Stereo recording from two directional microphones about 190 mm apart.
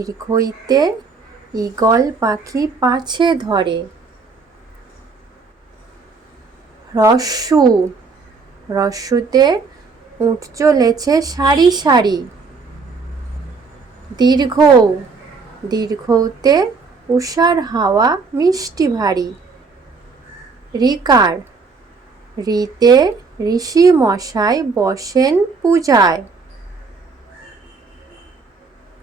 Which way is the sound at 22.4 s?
20° right (ahead or behind).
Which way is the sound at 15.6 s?
20° right (ahead or behind).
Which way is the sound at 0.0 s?
20° right (ahead or behind).